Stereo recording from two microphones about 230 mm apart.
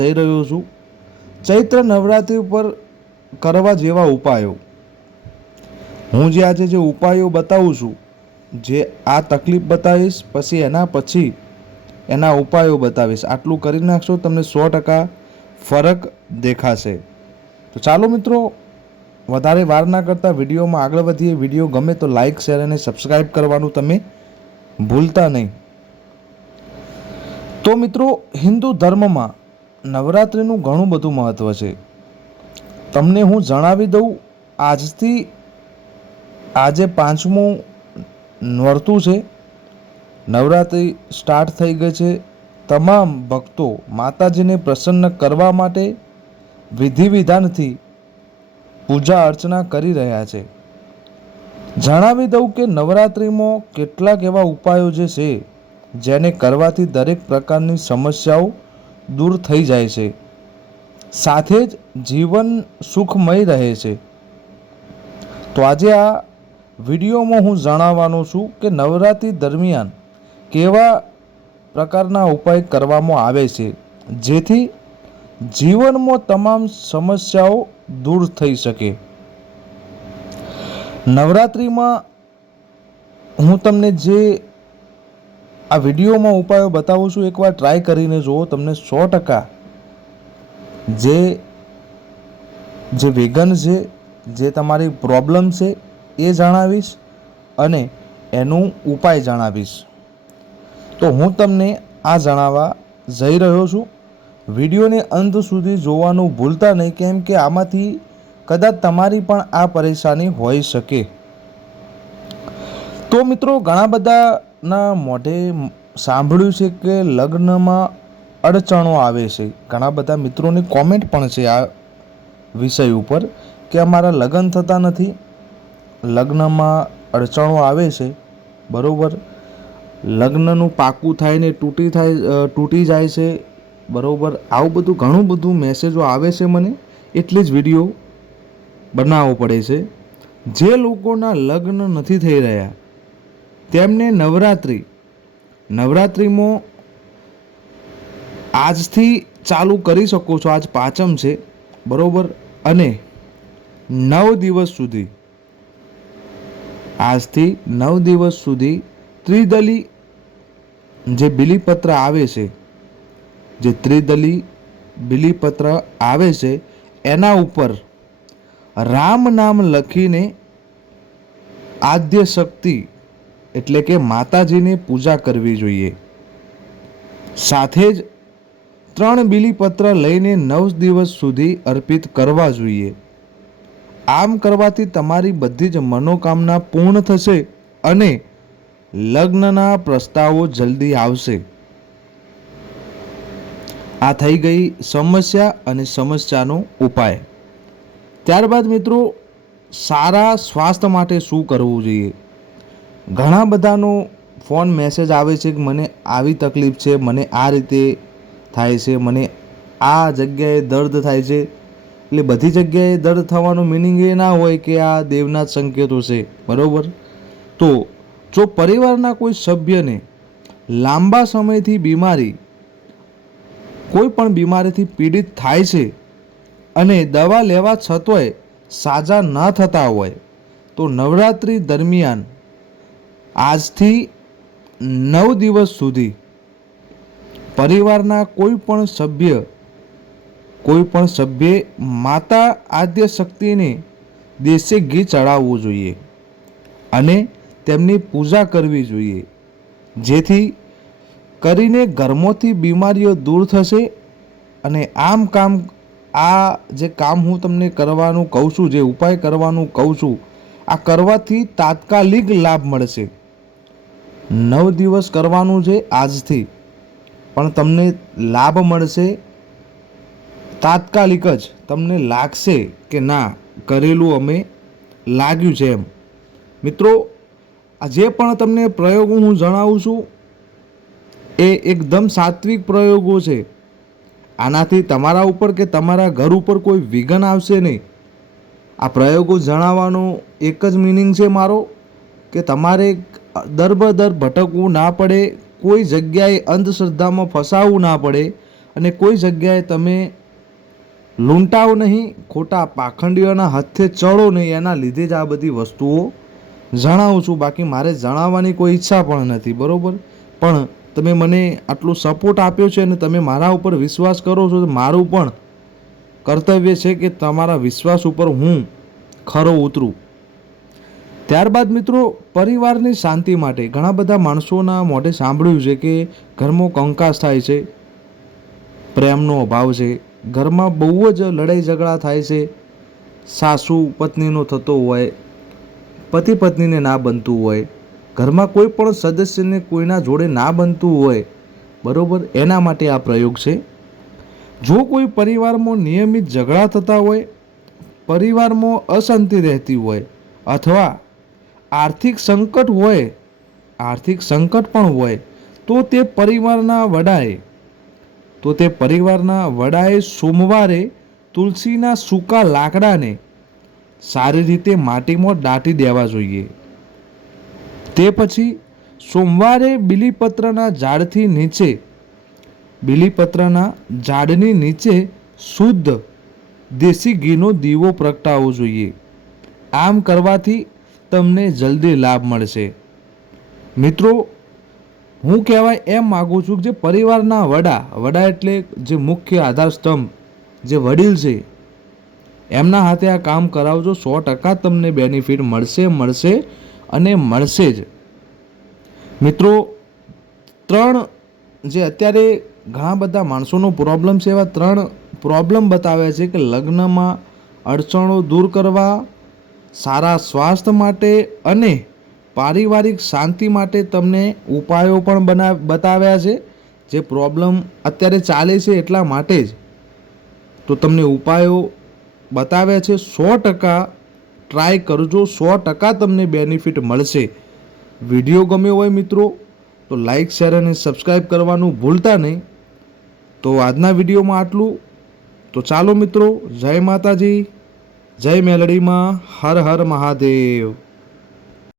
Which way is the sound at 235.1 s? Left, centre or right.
Right.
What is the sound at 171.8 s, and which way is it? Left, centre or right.
Speech, right.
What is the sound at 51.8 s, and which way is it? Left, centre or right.
Speech, centre.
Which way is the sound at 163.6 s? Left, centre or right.
Right.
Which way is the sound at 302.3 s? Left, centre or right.
Centre.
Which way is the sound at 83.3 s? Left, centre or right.
Centre.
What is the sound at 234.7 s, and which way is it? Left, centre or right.
Speech, centre.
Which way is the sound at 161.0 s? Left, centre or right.
Right.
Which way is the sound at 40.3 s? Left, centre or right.
Right.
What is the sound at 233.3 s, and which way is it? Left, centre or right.
A man's voice, right.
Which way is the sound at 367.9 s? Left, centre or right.
Right.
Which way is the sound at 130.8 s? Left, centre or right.
Right.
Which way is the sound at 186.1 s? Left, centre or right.
Right.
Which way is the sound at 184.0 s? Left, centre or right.
Right.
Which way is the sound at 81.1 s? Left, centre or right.
Right.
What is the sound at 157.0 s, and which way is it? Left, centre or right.
Speech, right.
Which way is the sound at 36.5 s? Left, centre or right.
Right.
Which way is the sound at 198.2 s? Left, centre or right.
Right.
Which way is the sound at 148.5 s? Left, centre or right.
Right.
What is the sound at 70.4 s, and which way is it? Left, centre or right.
Speech, right.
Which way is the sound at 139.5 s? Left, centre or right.
Right.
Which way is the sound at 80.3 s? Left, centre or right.
Right.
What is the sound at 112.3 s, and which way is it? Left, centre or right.
Speech, right.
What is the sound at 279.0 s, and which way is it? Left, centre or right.
A man's voice, centre.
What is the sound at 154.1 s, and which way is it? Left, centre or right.
Speech, right.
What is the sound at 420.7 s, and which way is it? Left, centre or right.
Speech, right.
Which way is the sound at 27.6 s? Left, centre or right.
Right.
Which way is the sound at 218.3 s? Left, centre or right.
Right.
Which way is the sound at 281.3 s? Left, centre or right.
Right.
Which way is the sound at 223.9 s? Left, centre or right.
Right.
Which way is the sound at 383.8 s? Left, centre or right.
Right.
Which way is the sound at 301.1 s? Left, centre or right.
Centre.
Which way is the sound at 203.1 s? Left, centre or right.
Centre.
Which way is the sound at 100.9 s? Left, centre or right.
Centre.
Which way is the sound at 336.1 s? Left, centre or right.
Centre.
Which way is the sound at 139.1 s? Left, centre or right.
Right.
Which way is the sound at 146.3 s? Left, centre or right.
Centre.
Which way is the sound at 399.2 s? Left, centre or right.
Right.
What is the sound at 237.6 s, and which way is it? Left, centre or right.
A man's voice, right.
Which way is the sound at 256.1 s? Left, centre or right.
Right.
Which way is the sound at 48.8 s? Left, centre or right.
Centre.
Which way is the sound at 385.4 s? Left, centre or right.
Right.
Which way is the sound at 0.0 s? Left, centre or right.
Right.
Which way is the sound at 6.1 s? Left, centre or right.
Right.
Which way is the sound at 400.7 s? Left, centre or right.
Right.